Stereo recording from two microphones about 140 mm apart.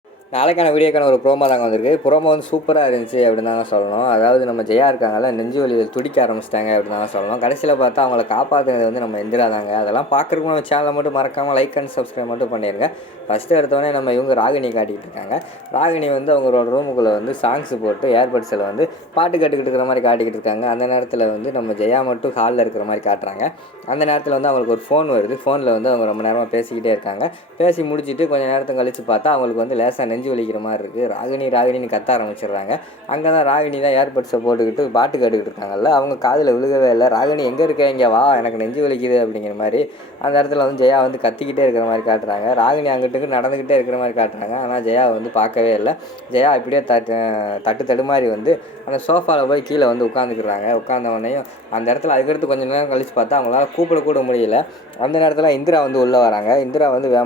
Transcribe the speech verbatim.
நாளைக்கான வீடியோக்கான ஒரு ப்ரோமோ தாங்க வந்திருக்கு. ப்ரோமோ வந்து சூப்பராக இருந்துச்சு அப்படின்னு தாங்க சொல்லணும். அதாவது நம்ம ஜெயா இருக்காங்கல்ல, நெஞ்சு வலியில் துடிக்க ஆரம்பிச்சிட்டாங்க அப்படின்னு தாங்க சொல்லணும். கடைசியில் பார்த்தா அவங்கள காப்பாற்றுறது வந்து நம்ம எந்திரா தாங்க. அதெல்லாம் பார்க்குறதுக்கு நம்ம சேனலை மட்டும் மறக்காமல் லைக் அண்ட் சப்ஸ்கிரைப் மட்டும் பண்ணிடுங்க. ஃபஸ்ட்டு எடுத்தோடனே நம்ம இவங்க ராகினி காட்டிகிட்டு இருக்காங்க. ராகினி வந்து அவங்களோட ரூமுக்குள்ளே வந்து சாங்ஸ் போட்டு ஏர்பட்ஸில் வந்து பாட்டு கட்டுக்கிட்டு இருக்கிற மாதிரி காட்டிக்கிட்டு இருக்காங்க. அந்த நேரத்தில் வந்து நம்ம ஜெயா மட்டும் ஹாலில் இருக்கிற மாதிரி காட்டுறாங்க. அந்த நேரத்தில் வந்து அவங்களுக்கு ஒரு ஃபோன் வருது. ஃபோனில் வந்து அவங்க ரொம்ப நேரமாக பேசிக்கிட்டே இருக்காங்க. பேசி முடிச்சுட்டு கொஞ்சம் நேரத்துக்கு கழித்து பார்த்தா அவங்களுக்கு வந்து லேசாக நெஞ்சு வலிக்கிற மாதிரி இருக்குது. ராகினி ராகினின்னு கத்த ஆரம்பிச்சிடுறாங்க. அங்கே தான் ராகினி தான் ஏர்பட்ஸை போட்டுக்கிட்டு பாட்டு கேட்டுக்கிட்டு இருக்காங்கல்ல, அவங்க காதில் விழுகவே இல்லை. ராகினி எங்கே இருக்க, இங்கே வா, எனக்கு நெஞ்சு வலிக்குது அப்படிங்கிற மாதிரி அந்த இடத்துல வந்து ஜெயா வந்து கத்திக்கிட்டே இருக்கிற மாதிரி காட்டுறாங்க. ராகினி அங்கிட்டு நடந்துக்கிட்டே இருக்கிற மாதிரி காட்டுறாங்க. ஆனால் ஜெயா வந்து பார்க்கவே இல்லை. ஜெயா இப்படியே தட்டு தட்டு தடு மாதிரி வந்து அந்த சோஃபாவில் போய் கீழே வந்து உட்காந்துக்கிறாங்க. உட்காந்தவனையும் அந்த இடத்துல அதுக்கடுத்து கொஞ்சம் நேரம் கழித்து பார்த்தா அவங்களால கூப்பிட கூட முடியல. அந்த நேரத்தில் இந்திரா வந்து உள்ளே வராங்க. இந்திரா வந்து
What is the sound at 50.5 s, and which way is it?
A man's voice, 50° left (ahead or behind).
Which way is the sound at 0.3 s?
45° left (ahead or behind).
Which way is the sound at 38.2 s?
40° left (ahead or behind).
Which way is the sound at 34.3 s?
25° left (ahead or behind).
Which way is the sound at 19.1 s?
40° left (ahead or behind).